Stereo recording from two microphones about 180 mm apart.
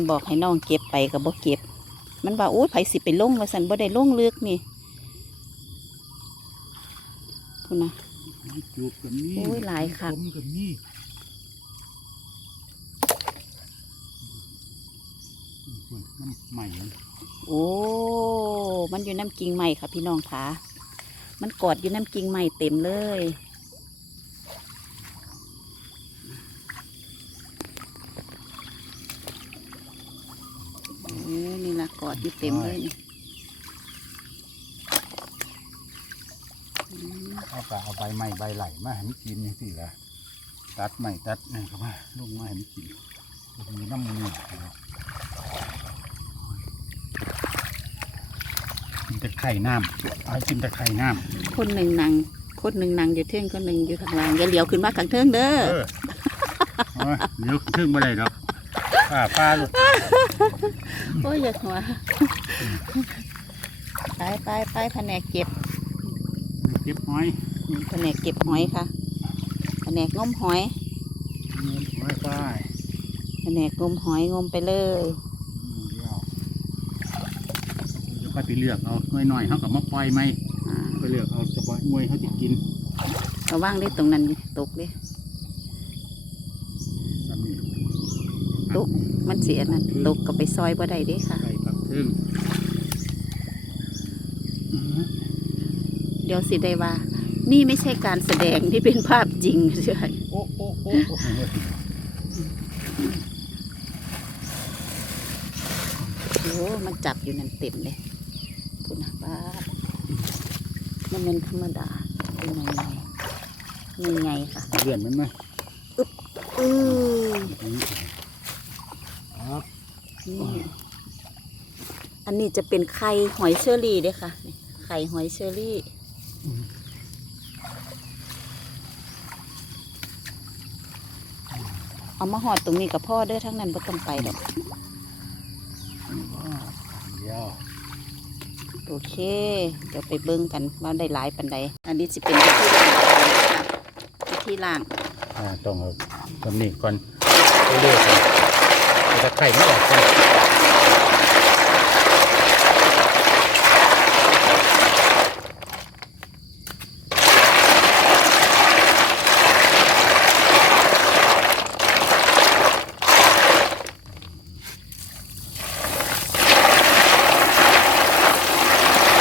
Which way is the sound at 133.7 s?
15° right (ahead or behind).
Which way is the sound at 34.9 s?
20° left (ahead or behind).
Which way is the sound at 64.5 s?
Centre (ahead or behind).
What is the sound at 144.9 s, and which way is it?
Speech, 20° left (ahead or behind).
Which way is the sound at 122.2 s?
15° left (ahead or behind).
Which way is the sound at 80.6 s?
5° left (ahead or behind).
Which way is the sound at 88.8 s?
10° left (ahead or behind).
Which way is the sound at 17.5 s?
5° left (ahead or behind).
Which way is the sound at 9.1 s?
Centre (ahead or behind).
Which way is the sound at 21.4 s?
5° left (ahead or behind).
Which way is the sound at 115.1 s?
20° left (ahead or behind).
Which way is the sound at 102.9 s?
5° left (ahead or behind).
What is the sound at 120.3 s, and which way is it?
Speech, 25° left (ahead or behind).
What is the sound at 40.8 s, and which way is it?
Speech, centre (ahead or behind).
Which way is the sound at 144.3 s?
Centre (ahead or behind).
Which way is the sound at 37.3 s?
20° right (ahead or behind).